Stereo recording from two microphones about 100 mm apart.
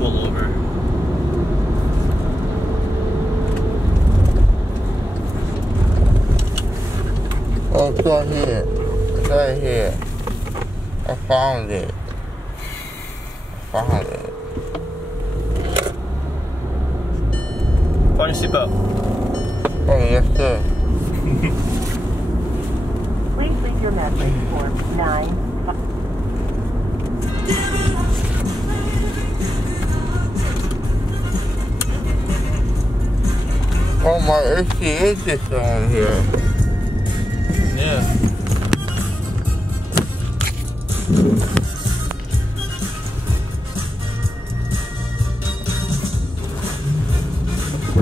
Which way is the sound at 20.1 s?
5° right (ahead or behind).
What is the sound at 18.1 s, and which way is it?
Speech, 35° left (ahead or behind).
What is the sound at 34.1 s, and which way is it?
Speech, 5° right (ahead or behind).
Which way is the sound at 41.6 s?
10° left (ahead or behind).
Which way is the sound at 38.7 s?
5° right (ahead or behind).